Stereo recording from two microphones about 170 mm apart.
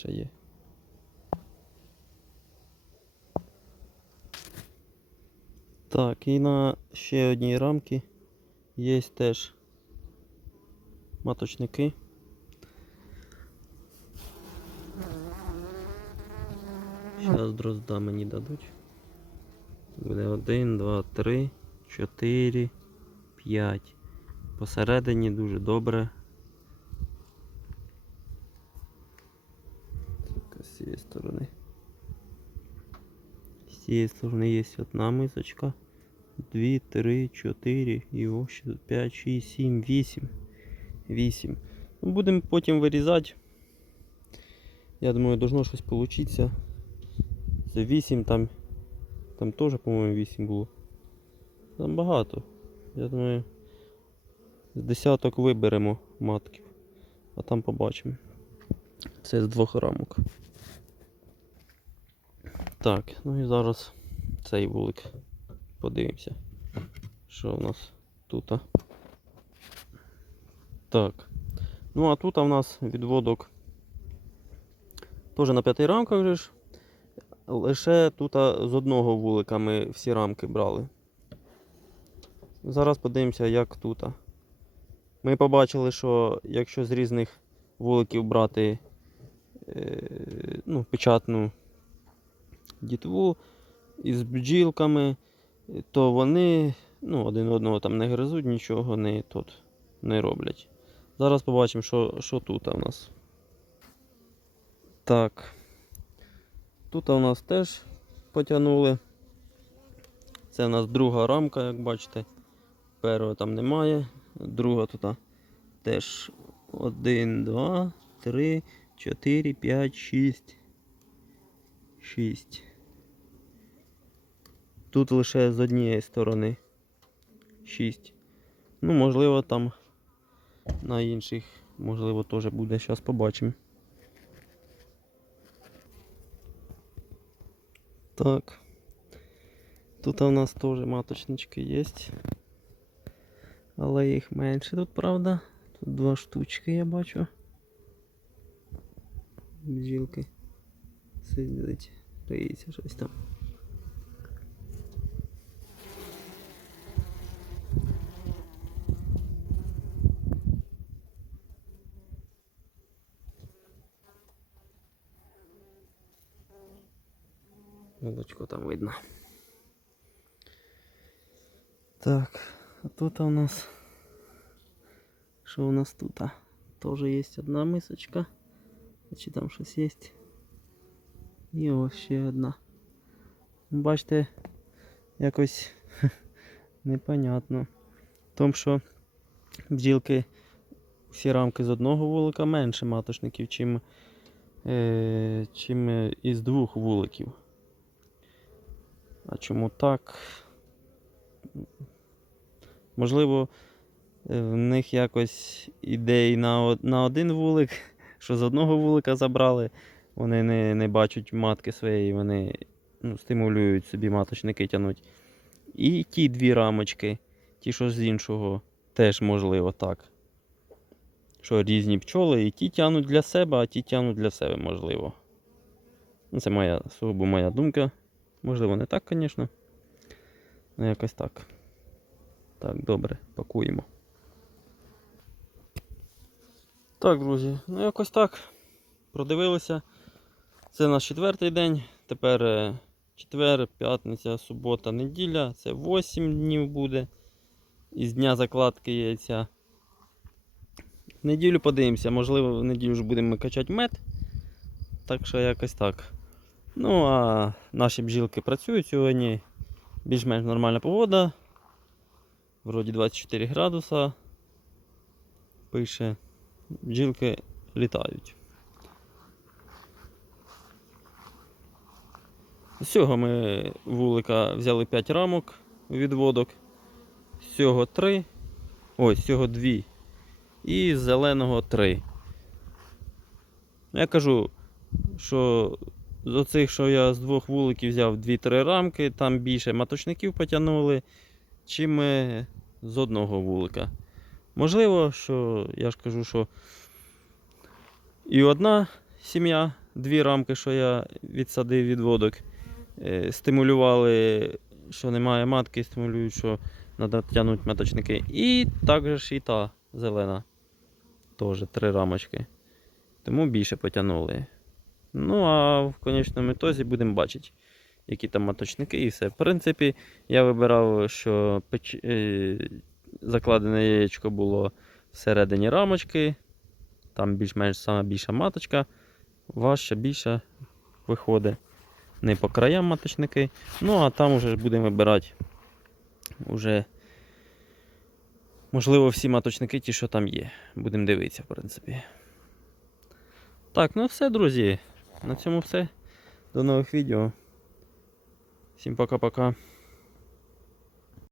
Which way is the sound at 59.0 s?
20° right (ahead or behind).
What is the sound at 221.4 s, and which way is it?
Speech, 5° right (ahead or behind).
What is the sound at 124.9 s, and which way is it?
Speech, 5° left (ahead or behind).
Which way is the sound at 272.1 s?
20° right (ahead or behind).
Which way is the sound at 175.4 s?
Centre (ahead or behind).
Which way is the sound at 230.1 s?
5° right (ahead or behind).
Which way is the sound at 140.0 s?
Centre (ahead or behind).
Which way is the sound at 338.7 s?
5° right (ahead or behind).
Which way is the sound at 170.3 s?
25° left (ahead or behind).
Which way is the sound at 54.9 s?
Centre (ahead or behind).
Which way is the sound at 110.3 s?
10° right (ahead or behind).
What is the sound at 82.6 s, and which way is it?
Speech, 5° right (ahead or behind).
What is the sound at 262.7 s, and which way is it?
Speech, 5° right (ahead or behind).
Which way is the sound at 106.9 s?
25° left (ahead or behind).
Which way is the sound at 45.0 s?
30° left (ahead or behind).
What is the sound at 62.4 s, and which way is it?
Speech, 5° right (ahead or behind).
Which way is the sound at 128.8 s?
5° left (ahead or behind).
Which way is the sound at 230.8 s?
5° right (ahead or behind).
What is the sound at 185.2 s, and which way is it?
Speech, 15° right (ahead or behind).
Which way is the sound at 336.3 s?
5° right (ahead or behind).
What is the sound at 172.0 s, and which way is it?
Speech, 20° left (ahead or behind).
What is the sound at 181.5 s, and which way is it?
Speech, centre (ahead or behind).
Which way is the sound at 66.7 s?
5° left (ahead or behind).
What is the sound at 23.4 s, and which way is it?
Speech, 5° right (ahead or behind).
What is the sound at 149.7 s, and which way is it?
Speech, centre (ahead or behind).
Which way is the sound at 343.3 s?
5° left (ahead or behind).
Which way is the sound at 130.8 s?
Centre (ahead or behind).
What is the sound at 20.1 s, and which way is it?
Speech, centre (ahead or behind).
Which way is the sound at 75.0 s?
10° right (ahead or behind).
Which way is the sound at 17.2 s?
5° right (ahead or behind).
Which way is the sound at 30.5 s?
20° left (ahead or behind).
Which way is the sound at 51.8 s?
5° left (ahead or behind).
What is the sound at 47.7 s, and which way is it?
Speech, 15° left (ahead or behind).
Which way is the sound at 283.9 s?
5° left (ahead or behind).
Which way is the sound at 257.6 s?
5° left (ahead or behind).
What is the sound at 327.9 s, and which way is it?
Speech, centre (ahead or behind).